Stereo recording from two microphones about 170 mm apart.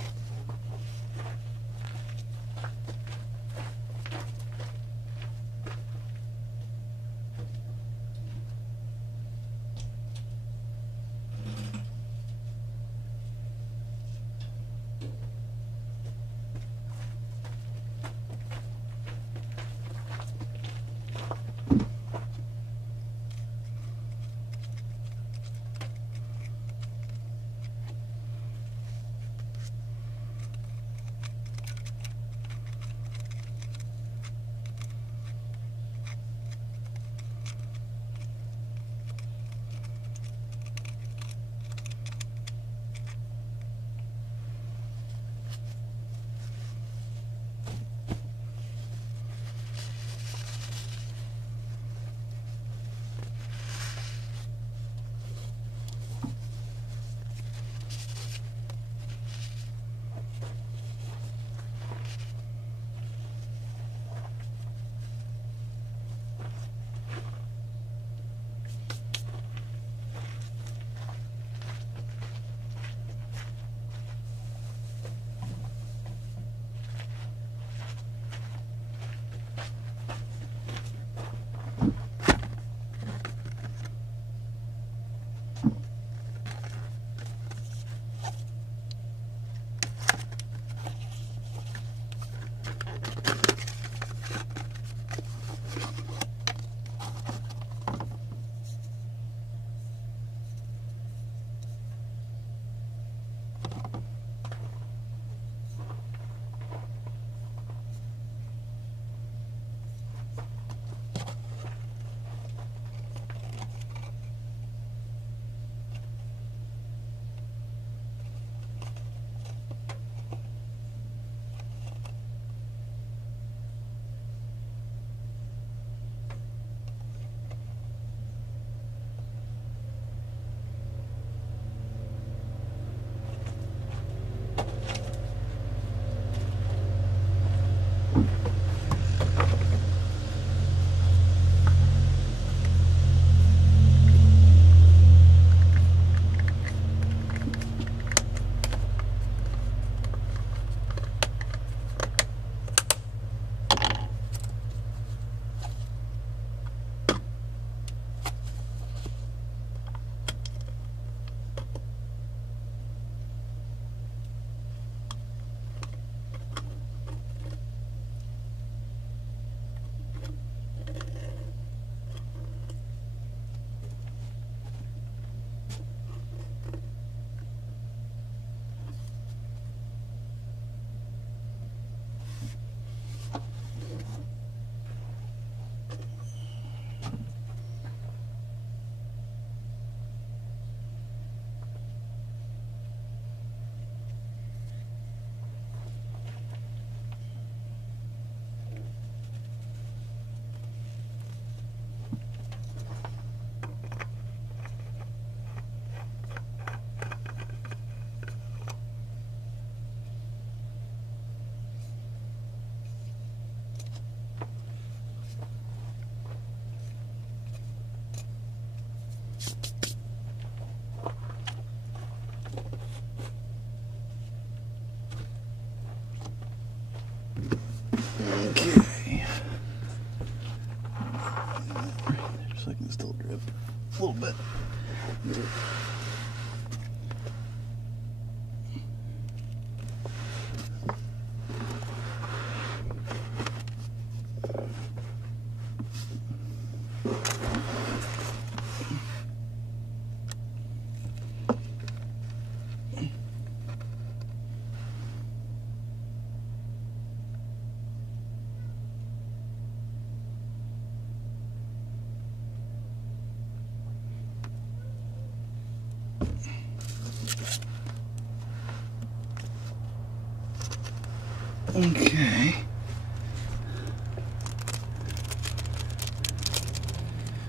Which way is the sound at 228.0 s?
20° right (ahead or behind).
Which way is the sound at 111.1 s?
30° right (ahead or behind).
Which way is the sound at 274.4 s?
15° right (ahead or behind).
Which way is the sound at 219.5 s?
25° right (ahead or behind).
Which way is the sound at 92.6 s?
20° right (ahead or behind).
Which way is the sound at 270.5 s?
25° right (ahead or behind).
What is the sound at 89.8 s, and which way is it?
Computer keyboard, 20° right (ahead or behind).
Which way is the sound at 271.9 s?
25° right (ahead or behind).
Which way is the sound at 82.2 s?
15° right (ahead or behind).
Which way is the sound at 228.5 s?
10° right (ahead or behind).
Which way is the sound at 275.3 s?
15° right (ahead or behind).